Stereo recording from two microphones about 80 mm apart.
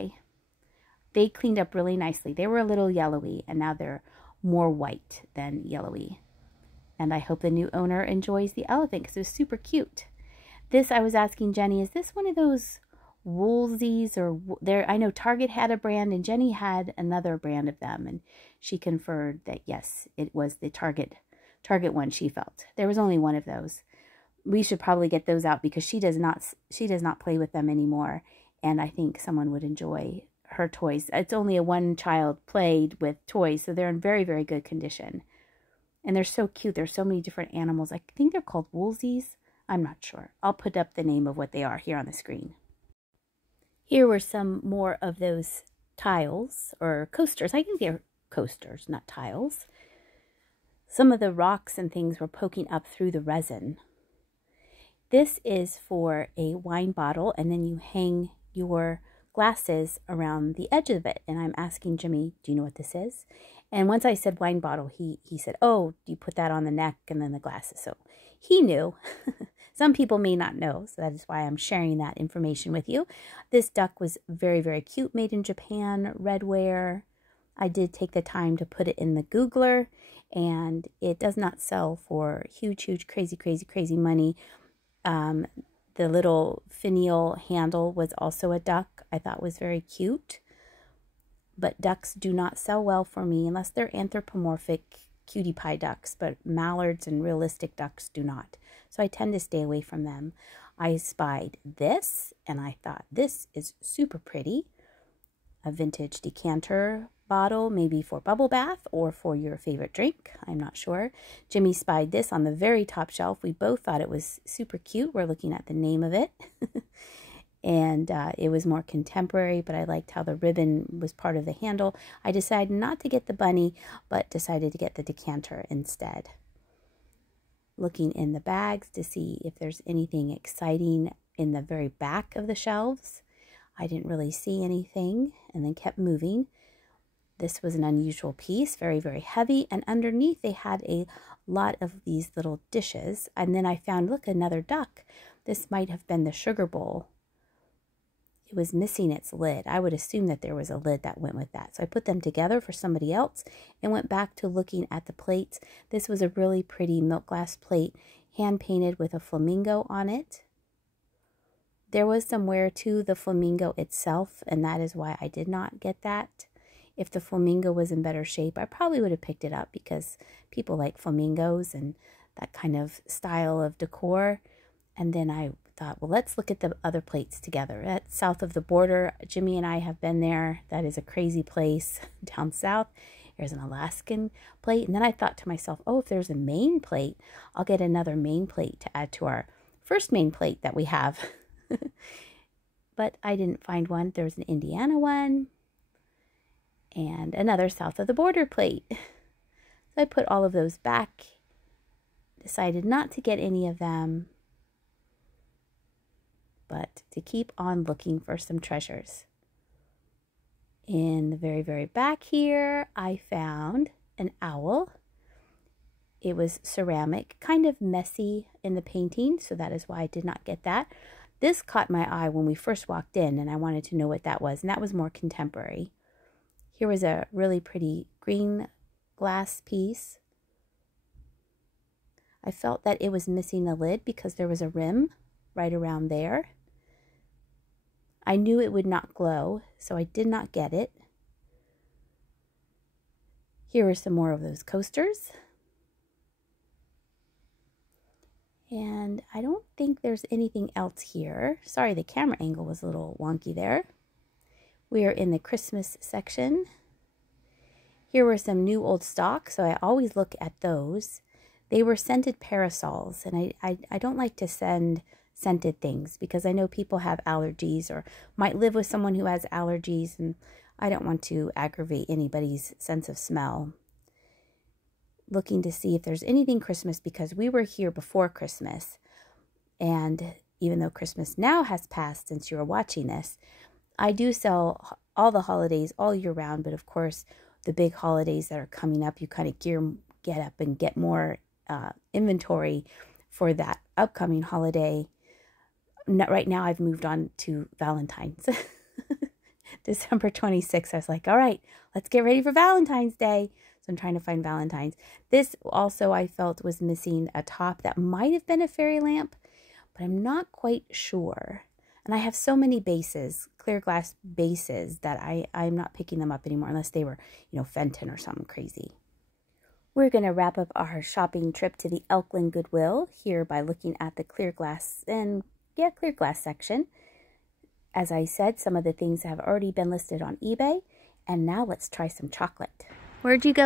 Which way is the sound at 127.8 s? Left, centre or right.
Left.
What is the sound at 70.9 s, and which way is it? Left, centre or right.
Speech, left.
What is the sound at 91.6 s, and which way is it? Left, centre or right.
Speech, left.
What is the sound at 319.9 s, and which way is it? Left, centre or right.
Speech, centre.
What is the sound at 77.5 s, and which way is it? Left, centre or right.
Speech, left.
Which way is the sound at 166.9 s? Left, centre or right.
Left.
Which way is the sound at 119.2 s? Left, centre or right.
Left.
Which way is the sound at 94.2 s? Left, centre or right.
Left.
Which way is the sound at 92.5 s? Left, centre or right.
Left.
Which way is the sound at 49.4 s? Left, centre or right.
Left.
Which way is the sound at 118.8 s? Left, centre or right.
Left.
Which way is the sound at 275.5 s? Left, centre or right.
Left.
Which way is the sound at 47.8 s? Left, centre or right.
Centre.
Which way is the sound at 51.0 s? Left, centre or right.
Left.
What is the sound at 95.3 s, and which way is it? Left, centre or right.
Speech, left.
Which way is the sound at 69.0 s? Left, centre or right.
Left.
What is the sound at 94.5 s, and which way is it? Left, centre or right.
Speech, left.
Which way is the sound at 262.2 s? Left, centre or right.
Left.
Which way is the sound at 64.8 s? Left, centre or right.
Left.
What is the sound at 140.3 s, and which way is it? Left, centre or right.
Speech, left.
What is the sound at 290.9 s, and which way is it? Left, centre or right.
Speech, left.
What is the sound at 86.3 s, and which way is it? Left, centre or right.
Speech, centre.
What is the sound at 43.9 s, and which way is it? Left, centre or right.
A woman's voice, centre.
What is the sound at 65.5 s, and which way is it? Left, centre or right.
Speech, left.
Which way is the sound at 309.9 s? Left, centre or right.
Left.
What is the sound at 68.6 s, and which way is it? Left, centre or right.
Speech, left.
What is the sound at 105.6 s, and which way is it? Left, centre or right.
Speech, left.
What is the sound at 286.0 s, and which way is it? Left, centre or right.
Speech, left.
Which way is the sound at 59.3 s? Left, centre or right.
Left.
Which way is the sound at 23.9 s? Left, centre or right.
Left.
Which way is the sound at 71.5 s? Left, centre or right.
Left.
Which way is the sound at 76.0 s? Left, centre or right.
Left.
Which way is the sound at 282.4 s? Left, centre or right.
Left.